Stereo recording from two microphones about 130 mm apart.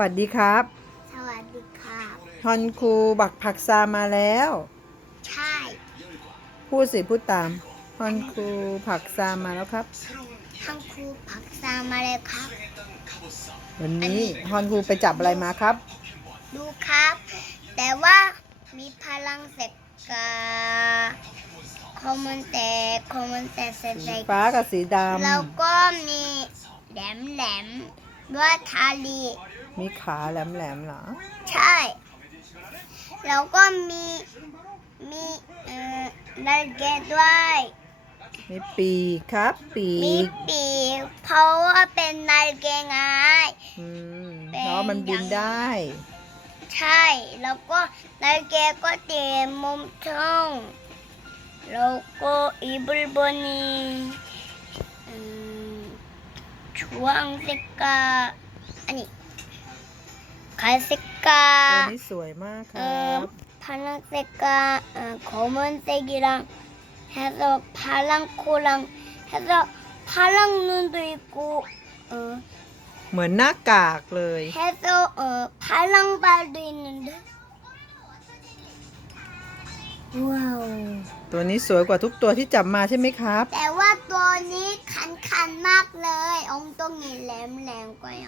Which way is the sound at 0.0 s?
15° left (ahead or behind).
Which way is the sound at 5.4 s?
15° right (ahead or behind).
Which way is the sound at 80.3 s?
15° right (ahead or behind).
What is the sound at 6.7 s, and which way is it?
A woman's voice, 15° left (ahead or behind).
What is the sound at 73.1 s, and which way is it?
A child's voice, 10° left (ahead or behind).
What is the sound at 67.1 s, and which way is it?
A child's voice, centre (ahead or behind).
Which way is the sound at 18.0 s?
20° right (ahead or behind).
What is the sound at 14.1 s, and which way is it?
A woman's voice, centre (ahead or behind).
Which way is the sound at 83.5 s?
10° right (ahead or behind).